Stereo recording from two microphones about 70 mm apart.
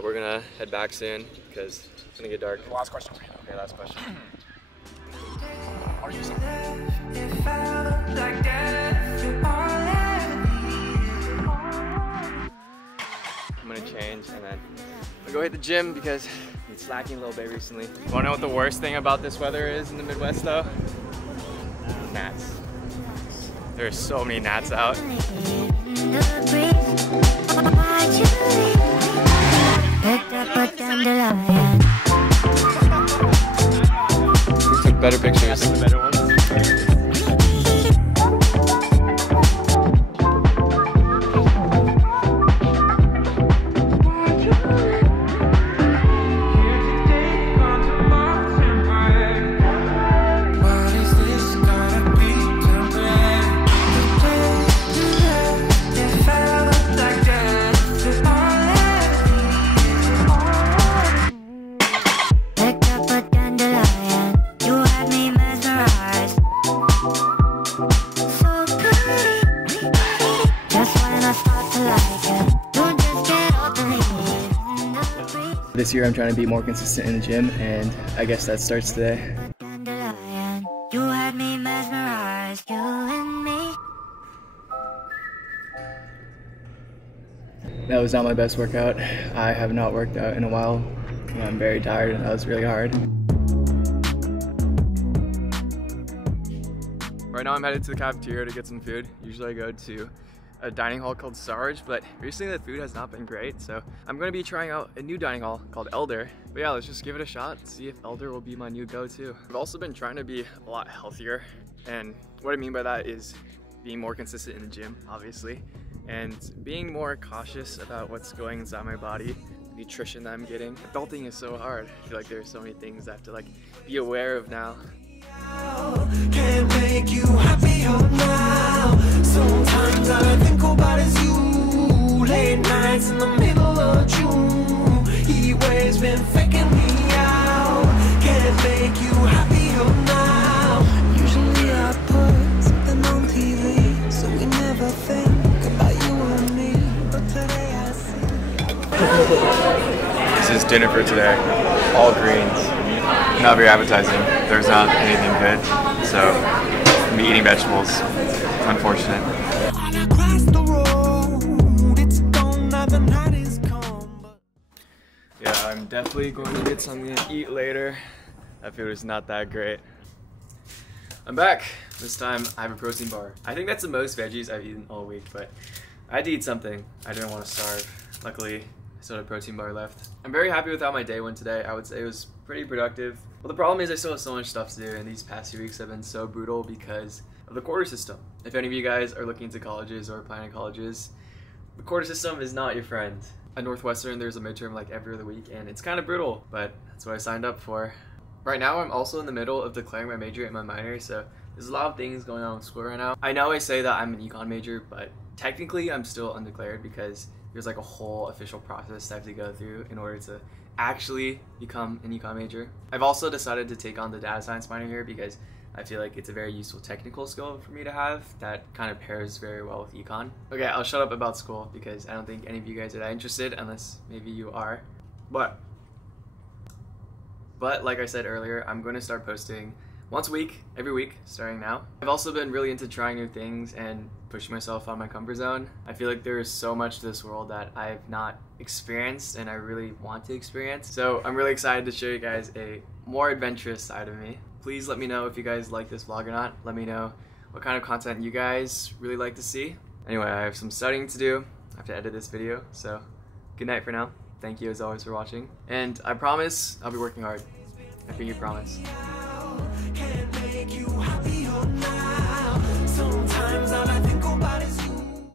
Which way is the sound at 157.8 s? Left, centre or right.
Centre.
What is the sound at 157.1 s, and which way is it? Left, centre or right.
Music, centre.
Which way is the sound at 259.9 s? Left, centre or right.
Centre.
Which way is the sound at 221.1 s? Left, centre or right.
Centre.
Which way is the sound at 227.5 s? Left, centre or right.
Centre.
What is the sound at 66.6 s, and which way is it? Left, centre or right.
Music, centre.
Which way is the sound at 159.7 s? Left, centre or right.
Centre.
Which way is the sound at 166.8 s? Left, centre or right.
Centre.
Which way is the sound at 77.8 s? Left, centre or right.
Centre.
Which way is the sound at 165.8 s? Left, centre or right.
Left.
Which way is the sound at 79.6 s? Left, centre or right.
Right.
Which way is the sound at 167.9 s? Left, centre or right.
Centre.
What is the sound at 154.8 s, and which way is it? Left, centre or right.
Chatter, centre.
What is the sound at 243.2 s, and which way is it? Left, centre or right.
Speech, centre.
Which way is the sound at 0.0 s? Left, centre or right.
Centre.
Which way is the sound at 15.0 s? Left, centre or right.
Centre.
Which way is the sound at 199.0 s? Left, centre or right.
Centre.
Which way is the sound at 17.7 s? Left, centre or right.
Centre.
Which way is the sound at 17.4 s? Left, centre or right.
Left.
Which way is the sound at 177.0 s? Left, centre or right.
Centre.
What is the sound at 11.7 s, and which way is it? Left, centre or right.
Music, centre.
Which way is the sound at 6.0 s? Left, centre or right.
Centre.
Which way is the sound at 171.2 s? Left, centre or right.
Centre.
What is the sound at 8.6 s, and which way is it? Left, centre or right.
Music, centre.